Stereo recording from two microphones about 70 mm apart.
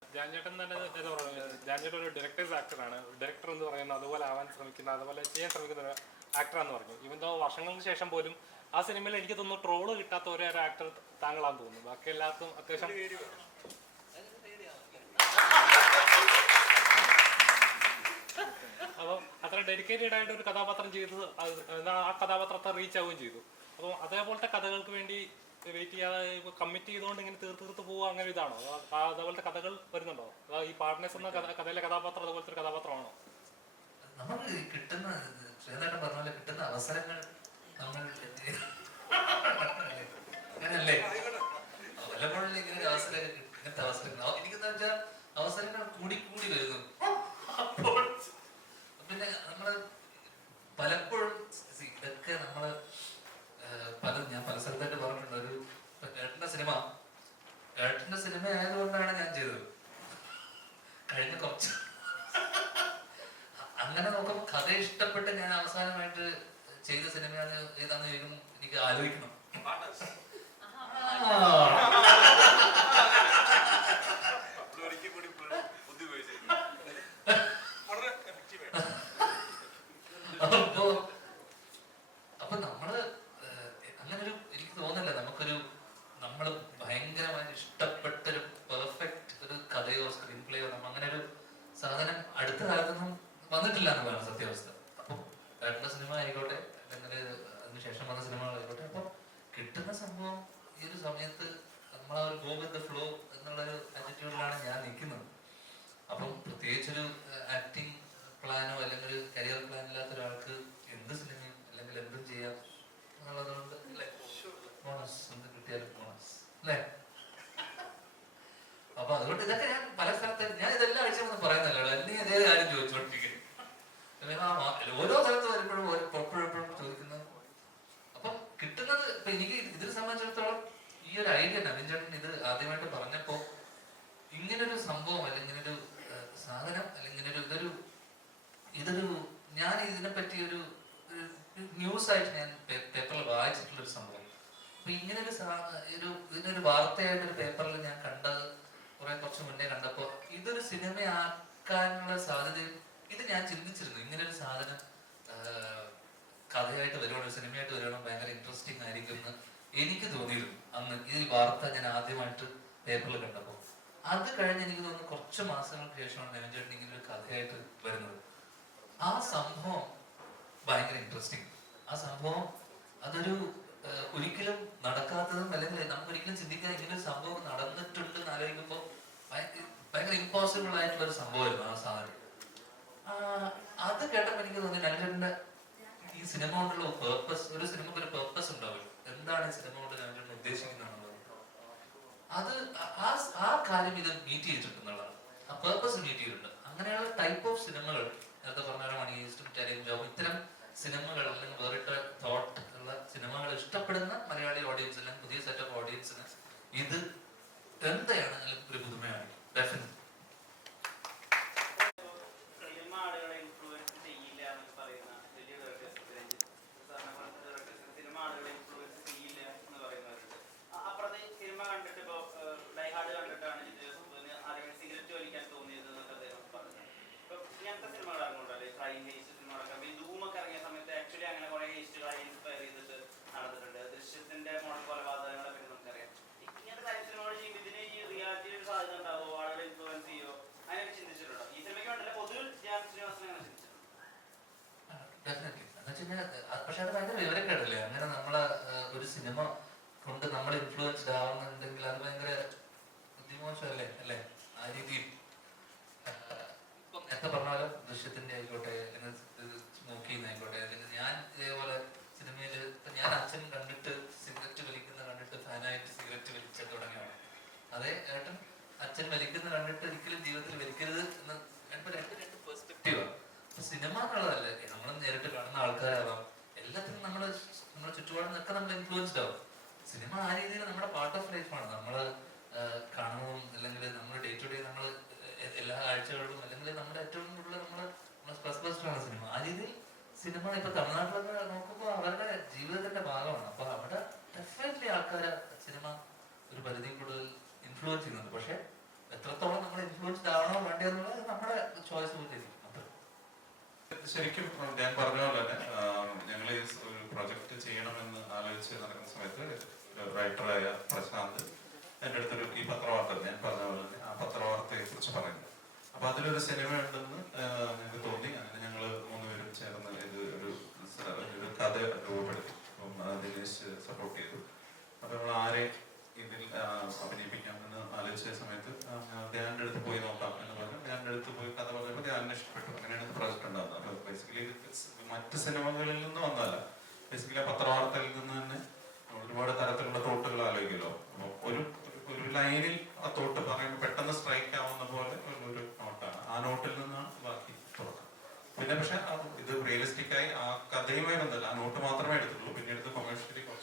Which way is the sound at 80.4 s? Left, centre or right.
Left.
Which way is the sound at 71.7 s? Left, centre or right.
Centre.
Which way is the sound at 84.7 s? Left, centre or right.
Left.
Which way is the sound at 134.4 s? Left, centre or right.
Left.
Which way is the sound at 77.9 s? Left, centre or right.
Centre.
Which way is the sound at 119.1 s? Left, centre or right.
Left.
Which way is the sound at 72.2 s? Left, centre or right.
Left.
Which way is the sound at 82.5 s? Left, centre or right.
Left.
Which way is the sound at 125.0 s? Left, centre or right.
Left.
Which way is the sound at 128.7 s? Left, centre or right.
Left.